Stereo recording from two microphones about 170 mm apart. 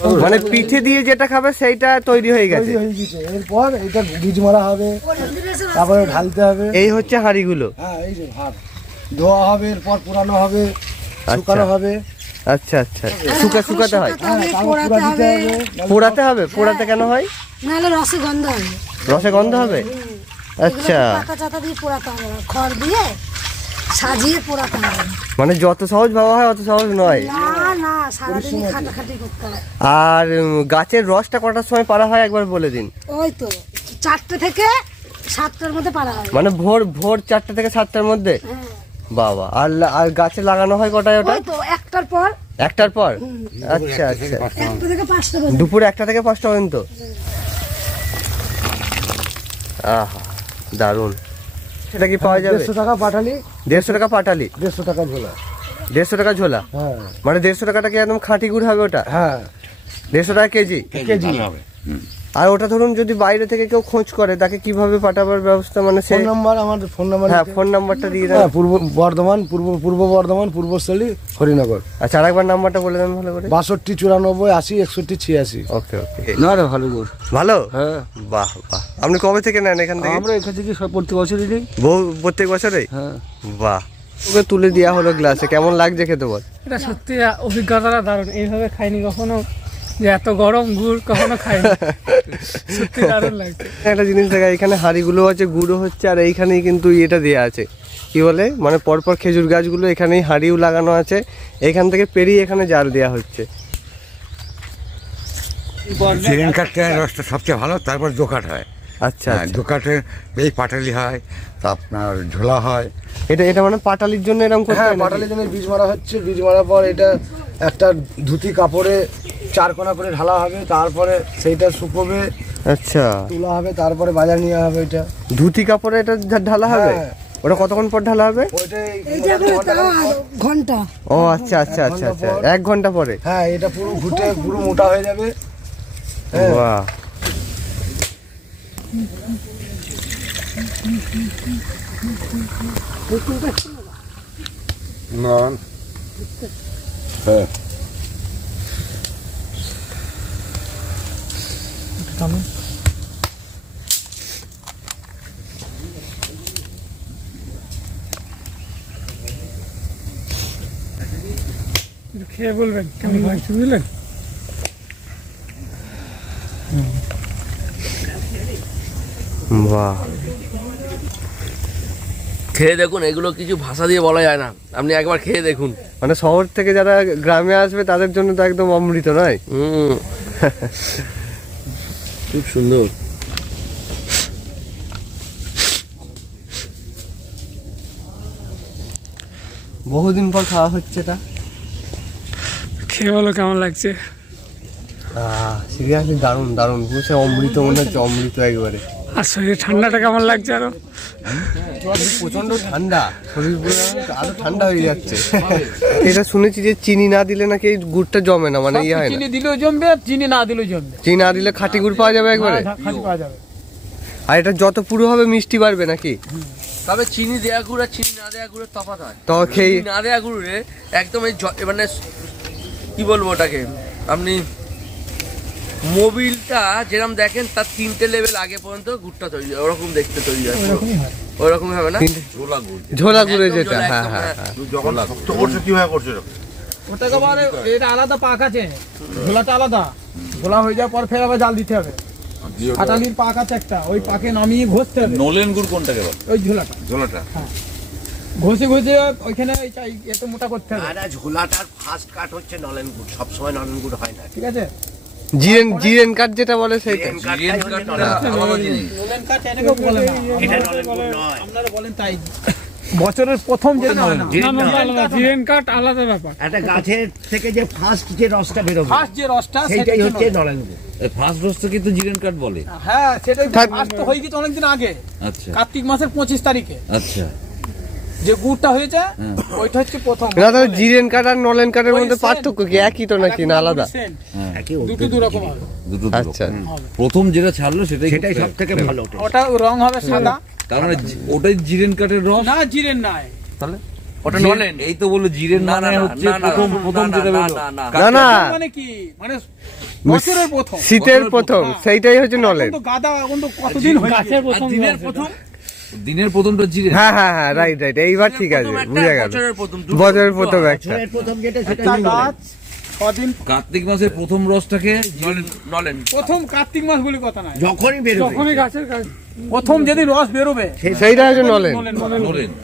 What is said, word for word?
মানে পিঠে দিয়ে যেটা খাবে সেইটা তৈরি হয়ে গেছে। এরপর এটা বীজ মারা হবে, তারপরে ঢালতে হবে। এই হচ্ছে হাঁড়িগুলো। হ্যাঁ এই যে ভাত ধোয়া হবে, এরপর পুরানো হবে, শুকানো হবে। আচ্ছা আচ্ছা, শুকা শুকাতে হয়, পোড়াতে হবে। পোড়াতে কেন হয়? নাহলে রসে গন্ধ হবে। রসে গন্ধ হবে। আচ্ছা, পাতা চাতা দিয়ে পোড়াতে হবে, খড় দিয়ে সাজিয়ে পোড়াতে হবে। মানে যত সহজ ভাবা হয় অত সহজ নয়। না না, সারাদিন খাটাখাটি করতে হয়। আর গাছের রসটা কটার সময় পাড়া হয় একবার বলে দিন। ওই তো চারটে থেকে সাতটার মধ্যে পাড়া হয়। মানে ভোর ভোর চারটে থেকে সাতটার মধ্যে? বাবা। আর আর গাছে লাগানো হয় কটায় ওটা? ওই তো একটার পর। একটার পর? আচ্ছা আচ্ছা, একটা থেকে পাঁচটা পর্যন্ত। দুপুর একটা থেকে পাঁচটা পর্যন্ত। আহা দারুণ। সেটা কি পাওয়া যাবে? দেড়শো টাকা পাটালি। দেড়শো টাকা পাটালি, দেড়শো টাকা ঝোলা। দেড়শো টাকা ঝোলা? হ্যাঁ। মানে দেড়শো টাকাটা কি একদম খাঁটি গুড় হবে ওটা? হ্যাঁ। দেড়শো টাকা কেজি? কেজি হবে। আর ওটা ধরুন যদি বাইরে থেকে কেউ খোঁজ করে তাকে কিভাবে পাঠাবার ব্যবস্থা? মানে ফোন নাম্বার, আমার ফোন নাম্বার। হ্যাঁ ফোন নাম্বারটা দিয়ে দেন। পূর্ব বর্ধমান, পূর্ব পূর্ব বর্ধমান, পূর্বস্থলী, হরিনগর। আচ্ছা আরেকবার নাম্বারটা বলে দেন ভালো করে। বাষট্টি চুরানব্বই আশি একষট্টি ছিয়াশি। ওকে ওকে। না রে ভালো গুড়। ভালো? হ্যাঁ। বাহ বাহ। আপনি কবে থেকে নেন এখান থেকে? আমরা এখান থেকে প্রত্যেক বছরই দিই। বহু প্রত্যেক বছরেই? হ্যাঁ। বাহ। ওকে তুলে দেওয়া হলো গ্লাসে, কেমন লাগছে খেতে বল? এটা সত্যি অভিজ্ঞতাটা দারুণ। এইভাবে খাইনি কখনো, যে এত গরম গুড় কখনো খাইনি। সত্যি দারুণ লাগছে। একটা জিনিস দেখা, এখানে হাঁড়িগুলো আছে, গুঁড়ো হচ্ছে, আর এইখানেই কিন্তু এটা দেওয়া আছে, কি বলে মানে পরপর খেজুর গাছগুলো এখানেই হাঁড়িও লাগানো আছে, এখান থেকে পেরিয়ে এখানে জাল দেওয়া হচ্ছে। চিকেন কাটতে রসটা সবচেয়ে ভালো, তারপর দোকাট হয়। আচ্ছা, দোকাটে এই পাটালি হয়, আপনার ঝোলা হয়। এটা এটা মানে পাটালির জন্য এরকম করতে হয়? পাটালির জন্য বীজ মারা হচ্ছে। বীজ মারার পর এটা একটা ধুতি কাপড়ে চার কোনা করে ঢালা হবে, তারপরে সেইটা শুকোবে। আচ্ছা, তোলা হবে, তারপরে বাজার নিয়ে হবে। এটা ধুতি কাপড়ে এটা ঢালা হবে? ওটা কতক্ষণ পর ঢালা হবে? ঘন্টা। ও আচ্ছা আচ্ছা আচ্ছা আচ্ছা, এক ঘন্টা পরে? হ্যাঁ, এটা পুরো ঘুটে পুরো মোটা হয়ে যাবে। বাহ। না হ্যাঁ খেয়ে বলবেন কেমন লাগছে, বুঝলেন? বাহ, খেয়ে দেখুন, এগুলো কিছু ভাষা দিয়ে বলা যায় না, আপনি একবার খেয়ে দেখুন। মানে শহর থেকে যারা গ্রামে আসবে তাদের জন্য তো একদম অমৃত, নয়? হুম, খুব সুন্দর। বহুদিন পর খাওয়া হচ্ছে এটা, খেয়ে বলো কেমন লাগছে? সিরিয়াসলি দারুণ দারুণ, পুরো অমৃত মনে হচ্ছে, অমৃত একবারে। আর শরীরে ঠান্ডাটা কেমন লাগছে? আরো প্রচন্ড ঠান্ডা, শরীর আরো ঠান্ডা হয়ে যাচ্ছে। এটা শুনেছি যে চিনি না দিলে নাকি এই গুড়টা জমে না, মানে ইয়ে হয় না। চিনি দিলেও জমবে আর চিনি না দিলেও জমবে। চিনি না দিলে খাঁটি গুড় পাওয়া যাবে একবারে, খাঁটি পাওয়া যাবে। আর এটা যত পুরো হবে মিষ্টি বাড়বে নাকি? তবে চিনি দেয়া গুড় আর চিনি না দেয়া গুড়ের তফাৎ হয়। তো খেয়ে না দেয়া গুড়ে একদম এই মানে কি বলবো ওটাকে, আপনি মোবিলটা যেরকম দেখেন তার তিনটে লেভেল আগে পর্যন্ত গুড়টা তৈরি হয়, ওরকম দেখতে তৈরি হয়, ওরকম হবে না? ঝোলা গুড়, ঝোলা গুড়ে যেটা, হ্যাঁ হ্যাঁ। যখন তো করছে কি হয় করছে ওটাকে মানে এটা আলাদা পাক আছে, ঝোলাটা আলাদা, ঝোলা হয়ে যাওয়ার পর ফের আবার জাল দিতে হবে। আটালির পাক আছে একটা, ওই পাকে নামিয়ে ঘষতে হবে। নলেন গুড় কোনটাকে বলে? ওই ঝোলাটা, ঝোলাটা হ্যাঁ, ঘষে ঘষে ওইখানে এত মোটা করতে হবে। আর ঝোলাটার ফার্স্ট কাট হচ্ছে নলেন গুড়, সব সময় নলেন গুড় হয় না, ঠিক আছে? জিরেন জিরেন কাট যেটা বলে সেইটা, জিরেন কাট নলেন কাট এনেকেও বলে না, এটা নলেন গুড় নয়, আপনারা বলেন তাই। বছরের প্রথম যে নলেন, জিরেন কাট আলাদা ব্যাপার। একটা গাছের থেকে যে ফার্স্ট যে রসটা বের হবে, ফার্স্ট যে রসটা সেটাই হচ্ছে নলেন গুড়। এই ফার্স্ট রসটা কিন্তু জিরেন কাট বলে। হ্যাঁ, সেটাই ফার্স্ট তো হয়ে গেছে অনেকদিন আগে। আচ্ছা, কার্তিক মাসের পঁচিশ তারিখে। আচ্ছা, যে গুড়টা হয়েছে ওইটা হচ্ছে প্রথম। না, তাহলে জিরেন কাট আর নলেন কাটের মধ্যে পার্থক্য কি? একই তো নাকি না আলাদা? একই, দুটো দুই রকম হবে, দুটো দুই রকম। আচ্ছা, প্রথম যেটা ছাড়লো সেটাই সেটাই সবথেকে ভালো। ওটা রং হবে সাদা, তার মানে ওটাই জিরেন কাটের রস? না, জিরেন নাই, তাহলে ওটা নলেন। এই তো বলে জিরেন না হচ্ছে প্রথম প্রথম যেটা বের হলো। না না, মানে কি, মানে বছরের প্রথম, শীতের প্রথম, সেইটাই হচ্ছে নলেন। তো গাদা এখন তো কতদিন হয়ে গেছে, দিনের প্রথম, দিনের প্রথমটা জিরে। হ্যাঁ হ্যাঁ হ্যাঁ, রাইট রাইট, এইবার ঠিক আছে, বুঝা গেল। বছরের প্রথম, বছরের প্রথম একটা, বছরের প্রথম যেটা সেটা গাছ কদিন। কার্তিক মাসের প্রথম রসটাকে নলেন, নলেন প্রথম কার্তিক মাস বলে কথা না, যখনই বের হবে, যখনই গাছের প্রথম যদি রস বের হবে সেইটা হচ্ছে নলেন, নলেন।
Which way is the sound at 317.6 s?
55° right (ahead or behind).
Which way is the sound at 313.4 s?
65° right (ahead or behind).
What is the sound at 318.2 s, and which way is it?
Speech, 25° right (ahead or behind).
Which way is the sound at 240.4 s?
15° right (ahead or behind).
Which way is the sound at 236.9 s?
80° right.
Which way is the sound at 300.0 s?
15° left (ahead or behind).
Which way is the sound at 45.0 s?
75° right (ahead or behind).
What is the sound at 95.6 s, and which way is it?
Speech, 10° left (ahead or behind).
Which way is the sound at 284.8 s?
45° left (ahead or behind).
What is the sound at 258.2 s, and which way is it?
Speech, 90° right.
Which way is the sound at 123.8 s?
5° right (ahead or behind).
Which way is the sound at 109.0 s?
10° left (ahead or behind).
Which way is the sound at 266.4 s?
60° right (ahead or behind).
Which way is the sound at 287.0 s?
45° right (ahead or behind).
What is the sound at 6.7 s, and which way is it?
Speech, 5° left (ahead or behind).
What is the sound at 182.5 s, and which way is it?
Speech, 75° right (ahead or behind).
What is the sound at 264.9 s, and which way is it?
Speech, 60° left (ahead or behind).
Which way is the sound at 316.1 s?
75° left (ahead or behind).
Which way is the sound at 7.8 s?
35° left (ahead or behind).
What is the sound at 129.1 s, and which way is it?
Speech, 70° right (ahead or behind).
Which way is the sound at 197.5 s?
40° left (ahead or behind).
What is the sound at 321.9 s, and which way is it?
Speech, 25° right (ahead or behind).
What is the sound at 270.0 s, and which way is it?
Speech, 70° right (ahead or behind).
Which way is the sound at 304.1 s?
40° right (ahead or behind).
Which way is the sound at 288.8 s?
50° right (ahead or behind).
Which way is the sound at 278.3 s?
25° left (ahead or behind).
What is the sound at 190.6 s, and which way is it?
Speech, 35° left (ahead or behind).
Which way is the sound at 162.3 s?
75° right (ahead or behind).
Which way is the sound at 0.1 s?
20° left (ahead or behind).